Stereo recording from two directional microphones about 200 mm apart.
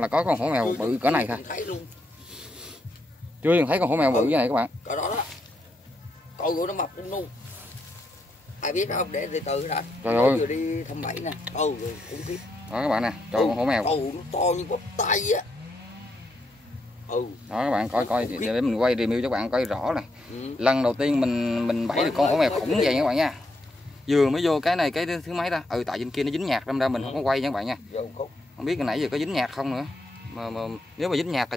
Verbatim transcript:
là có con hổ mèo bự cỡ này thôi. Chưa từng thấy con hổ mèo bự như này các bạn. Cỡ đó đó. Coi của nó mập luôn. Ai biết không, để từ từ đã. Trời ơi. Vừa đi thăm bảy nè. Ôi rồi cũng biết. Đó các bạn nè, cho con hổ mèo. Ôi nó to như bắp tay á. Ừ. Đó các bạn coi coi để mình quay review cho các bạn coi rõ này. Ừ. Lần đầu tiên mình mình bẫy được con hổ mèo khủng vậy các bạn nha. Vừa mới vô cái này cái thứ mấy ta? Ừ tại trên kia nó dính nhạc đâm ra mình ừ. không có quay nha các bạn nha. Không biết cái nãy giờ có dính nhạc không nữa. Mà, mà nếu mà dính nhạc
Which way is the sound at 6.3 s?
45° left (ahead or behind).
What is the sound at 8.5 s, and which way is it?
Speech, 40° left (ahead or behind).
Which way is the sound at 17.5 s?
5° right (ahead or behind).